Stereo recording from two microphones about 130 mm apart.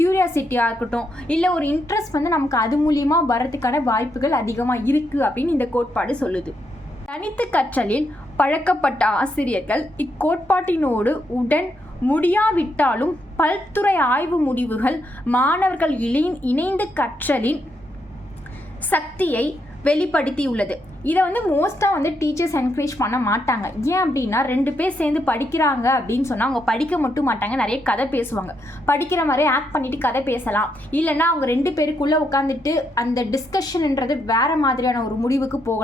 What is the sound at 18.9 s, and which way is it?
A woman's voice, 15° left (ahead or behind).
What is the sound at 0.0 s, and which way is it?
A woman's voice, 20° left (ahead or behind).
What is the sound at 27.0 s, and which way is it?
A woman's voice, 20° left (ahead or behind).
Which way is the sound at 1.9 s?
25° left (ahead or behind).